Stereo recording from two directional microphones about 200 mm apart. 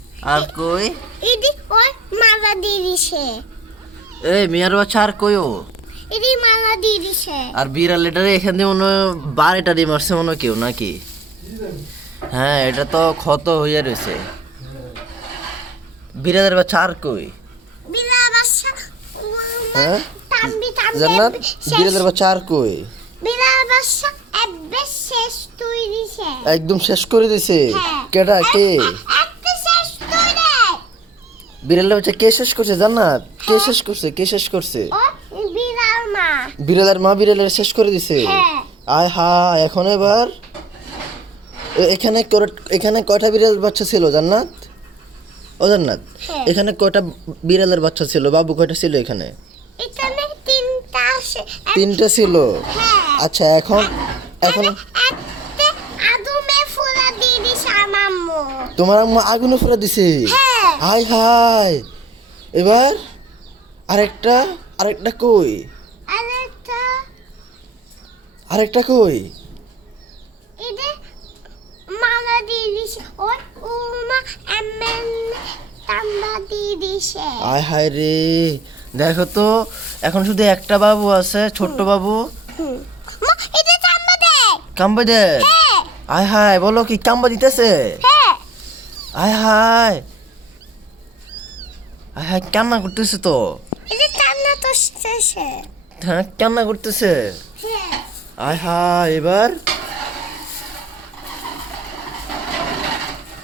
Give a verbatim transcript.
আর কই ইদি ওই মালা দিয়ে দিছে এই মিয়ার বাচ্চা আর কইও ইদি মালা দিয়ে দিছে আর বিড়াল এটারে এখানে মনে বারোটা দিয়ে মারছে মনে কেউ নাকি হ্যাঁ এটা তো ক্ষত হয়ে রয়েছে বিড়ালের বাচ্চা আর কই বিড়ালের বাচ্চা হ্যাঁ টাম্বি টাম্বি জান্নাত বিড়ালের বাচ্চা আর কই বিড়ালের বাচ্চা একবার শেষ তুই দিছে একদম শেষ করে দিছে কেডা কে একটা শেষ তুই দে বিড়ালের বাচ্চা কে শেষ করছে জান্নাত কে শেষ করছে কে শেষ করছে ও বিড়াল মা বিড়ালের মা বিড়ালের শেষ করে দিছে হ্যাঁ আয় হায় এখন এবার এখানে এখানে কয়টা বিড়ালের বাচ্চা ছিল জান্নাত ও জান্নাত এখানে কয়টা বিড়ালের বাচ্চা ছিল বাবু কয়টা ছিল এখানে এখানে তিনটা আছে তিনটা ছিল আচ্ছা এখন এখন একটা আগুনে ফুলা দিয়ে দিছে আমার আম্মু তোমার আম্মু আগুনে ফুলা দিছে হ্যাঁ হাই হাই এবার আরেকটা আরেকটা কই আরেকটা আরেকটা কই ইদে মালা দিয়ে দিছে ওই উমা এমন তাম্বা দিয়ে দিছে আয় হায় রে দেখো তো এখন শুধু একটা বাবু আছে ছোট্ট বাবু মা এটা কাম্বা দে কাম্বা দে হ্যাঁ আয় হায় বলো কি কাম্বা দিতেছে হ্যাঁ আয় হায় আয় হায় কান্না করতেছে তো এটা কান্না তো করতেছে হ্যাঁ কান্না করতেছে হ্যাঁ আয় হায় এবার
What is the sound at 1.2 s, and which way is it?
Speech, 40° left (ahead or behind).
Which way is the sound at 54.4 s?
Centre (ahead or behind).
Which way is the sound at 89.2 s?
10° right (ahead or behind).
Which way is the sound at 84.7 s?
5° right (ahead or behind).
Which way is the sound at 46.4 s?
30° right (ahead or behind).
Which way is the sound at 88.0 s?
10° left (ahead or behind).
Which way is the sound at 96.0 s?
5° right (ahead or behind).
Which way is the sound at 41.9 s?
25° right (ahead or behind).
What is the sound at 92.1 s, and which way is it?
Speech, 5° right (ahead or behind).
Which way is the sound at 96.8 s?
Centre (ahead or behind).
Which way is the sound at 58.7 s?
20° right (ahead or behind).